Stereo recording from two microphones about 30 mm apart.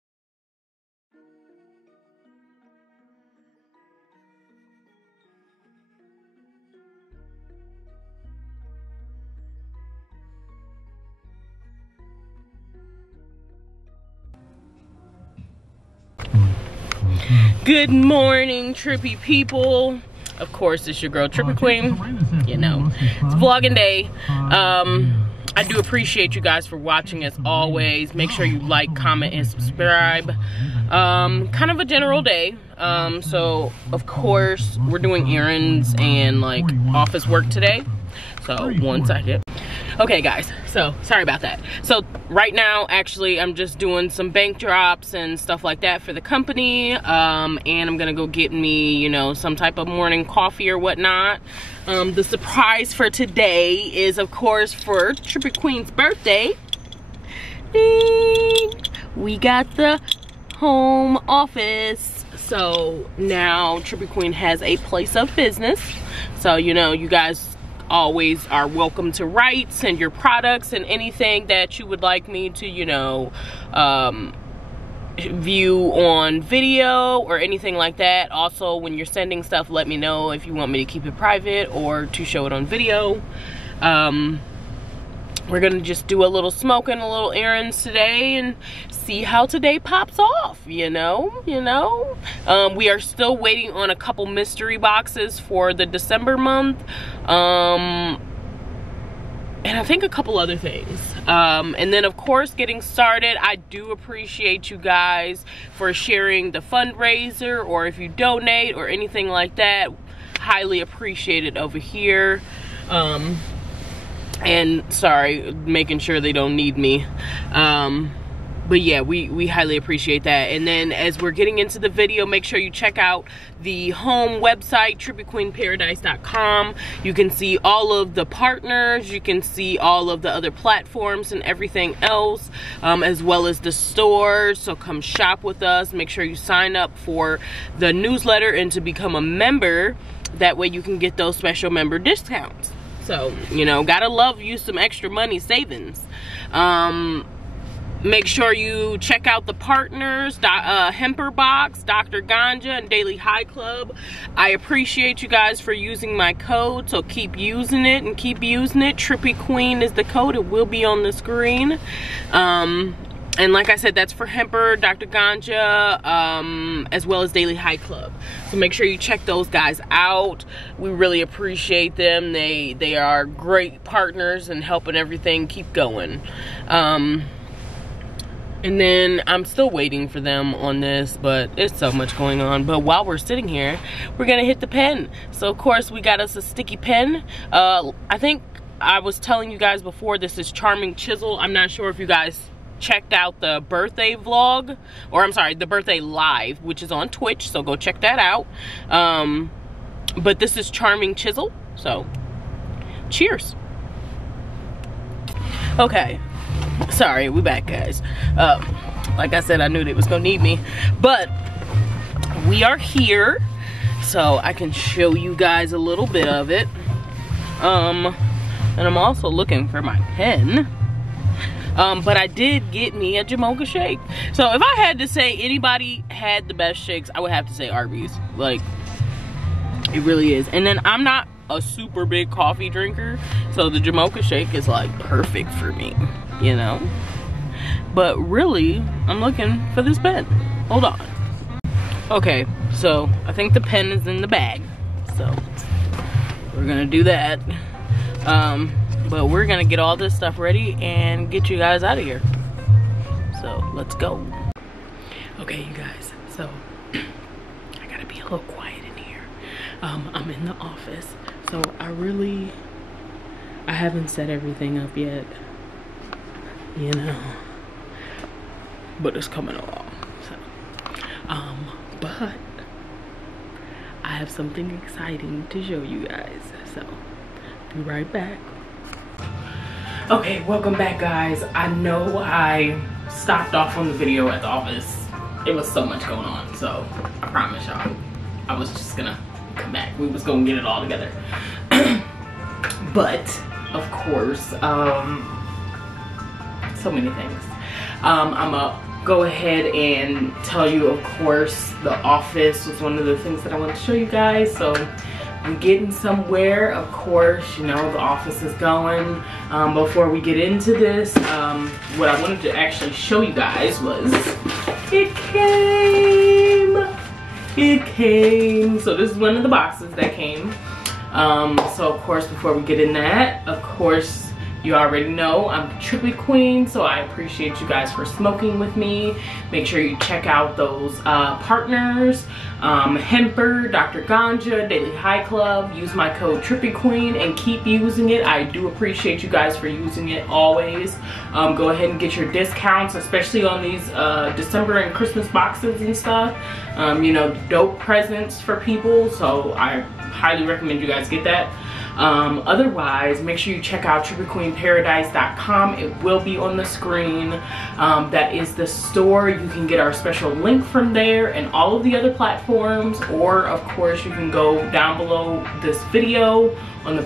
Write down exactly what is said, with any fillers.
Good morning, trippy people. Of course, it's your girl Trippy Queen. You know, it's vlogging day. Um, I do appreciate you guys for watching as always. Make sure you like, comment, and subscribe. Um, kind of a general day. Um, so of course we're doing errands and like office work today. So one second. Okay guys, so sorry about that. So right now actually I'm just doing some bank drops and stuff like that for the company, um, and I'm gonna go get me, you know, some type of morning coffee or whatnot. Um, the surprise for today is of course for Trippy Queen's birthday. Ding! We got the home office. So now Trippy Queen has a place of business. So you know, you guys always are welcome to write, send your products and anything that you would like me to, you know, um, view on video or anything like that. Also, when you're sending stuff, let me know if you want me to keep it private or to show it on video. Um, we're gonna just do a little smoking, a little errands today and see how today pops off, you know, you know. Um, we are still waiting on a couple mystery boxes for the December month. Um, and I think a couple other things. Um, and then of course, getting started, I do appreciate you guys for sharing the fundraiser, or if you donate or anything like that, highly appreciated over here. Um, and sorry, making sure they don't need me. Um, But yeah, we, we highly appreciate that. And then as we're getting into the video, make sure you check out the home website, trippy queen paradise dot com. You can see all of the partners. You can see all of the other platforms and everything else, um, as well as the stores. So come shop with us. Make sure you sign up for the newsletter and to become a member. That way you can get those special member discounts. So, you know, gotta love you some extra money savings. Um... Make sure you check out the partners, uh, Hemperbox, Doctor Ganja, and Daily High Club. I appreciate you guys for using my code, so keep using it and keep using it. Trippy Queen is the code. It will be on the screen. Um, and like I said, that's for Hemper, Doctor Ganja, um, as well as Daily High Club. So make sure you check those guys out. We really appreciate them. They, they are great partners and helping everything keep going. Um... And then I'm still waiting for them on this, but it's so much going on. But while we're sitting here, we're gonna hit the pen. So of course we got us a sticky pen. Uh, I think I was telling you guys before, this is Charming Chisel. I'm not sure if you guys checked out the birthday vlog, or I'm sorry, the birthday live, which is on Twitch. So go check that out. Um, But this is Charming Chisel, so cheers. Okay, sorry, we back, guys. Uh, like I said, I knew they was gonna need me, but we are here, so I can show you guys a little bit of it. Um, and I'm also looking for my pen. Um, but I did get me a Jamocha shake. So if I had to say anybody had the best shakes, I would have to say Arby's. Like, it really is. And then I'm not a super big coffee drinker, so the Jamocha shake is like perfect for me, you know. But really, I'm looking for this pen. Hold on. Okay, so I think the pen is in the bag, so we're gonna do that. Um, but we're gonna get all this stuff ready and get you guys out of here. So let's go. Okay, you guys, so I gotta be a little quiet in here. Um, I'm in the office. So I really, I haven't set everything up yet, you know, but it's coming along, so, um, but I have something exciting to show you guys, so be right back. Okay, welcome back, guys. I know I stopped off on the video at the office. It was so much going on, so I promise y'all, I was just gonna come back. We was gonna get it all together. But of course, um so many things. um I'm gonna go ahead and tell you, of course, the office was one of the things that I wanted to show you guys. So I'm getting somewhere, of course, you know, the office is going. Um before we get into this, um what I wanted to actually show you guys was it came It came, so this is one of the boxes that came. Um, so of course, before we get in that, of course, you already know I'm Triplet Queen, so I appreciate you guys for smoking with me. Make sure you check out those uh, partners, um, Hemper, Doctor Ganja, Daily High Club. Use my code Triplet Queen and keep using it. I do appreciate you guys for using it always. Um, go ahead and get your discounts, especially on these uh, December and Christmas boxes and stuff. Um, you know, dope presents for people, so I highly recommend you guys get that. Um, otherwise, make sure you check out triplet queen paradise dot com. It will be on the screen. Um, that is the store. You can get our special link from there and all of the other platforms, or of course you can go down below this video on the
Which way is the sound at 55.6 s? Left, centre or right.
Right.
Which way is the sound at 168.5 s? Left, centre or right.
Right.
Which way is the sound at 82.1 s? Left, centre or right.
Centre.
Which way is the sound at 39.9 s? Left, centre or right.
Right.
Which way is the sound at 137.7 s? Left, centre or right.
Centre.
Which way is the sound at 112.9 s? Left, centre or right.
Right.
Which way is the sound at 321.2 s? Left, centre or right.
Centre.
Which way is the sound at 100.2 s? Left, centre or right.
Right.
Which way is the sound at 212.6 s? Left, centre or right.
Centre.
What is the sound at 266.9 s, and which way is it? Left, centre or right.
A woman's voice, left.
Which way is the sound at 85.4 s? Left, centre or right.
Centre.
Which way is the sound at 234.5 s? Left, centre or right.
Centre.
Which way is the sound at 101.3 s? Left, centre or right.
Centre.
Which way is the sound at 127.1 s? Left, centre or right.
Centre.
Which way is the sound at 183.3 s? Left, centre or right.
Centre.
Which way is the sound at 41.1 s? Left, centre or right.
Centre.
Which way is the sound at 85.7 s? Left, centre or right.
Centre.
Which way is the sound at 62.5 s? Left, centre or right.
Right.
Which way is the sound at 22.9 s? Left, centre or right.
Centre.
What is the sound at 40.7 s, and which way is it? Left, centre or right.
Speech, right.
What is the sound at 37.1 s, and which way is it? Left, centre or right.
Speech, right.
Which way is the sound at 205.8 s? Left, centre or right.
Centre.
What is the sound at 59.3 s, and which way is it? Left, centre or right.
Speech, centre.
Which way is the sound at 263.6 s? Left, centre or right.
Left.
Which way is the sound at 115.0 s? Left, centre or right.
Centre.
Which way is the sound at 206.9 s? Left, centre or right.
Centre.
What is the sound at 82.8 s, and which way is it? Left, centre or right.
Speech, right.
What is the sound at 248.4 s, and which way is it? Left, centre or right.
Speech, centre.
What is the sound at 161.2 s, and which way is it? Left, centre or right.
Speech, centre.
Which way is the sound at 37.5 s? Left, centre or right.
Centre.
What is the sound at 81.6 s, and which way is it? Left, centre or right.
Speech, right.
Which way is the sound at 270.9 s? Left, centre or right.
Centre.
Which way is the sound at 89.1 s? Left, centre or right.
Centre.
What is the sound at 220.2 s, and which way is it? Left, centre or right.
Speech, right.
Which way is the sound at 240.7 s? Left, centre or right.
Centre.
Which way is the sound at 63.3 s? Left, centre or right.
Right.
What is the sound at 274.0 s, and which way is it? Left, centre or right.
A woman's voice, centre.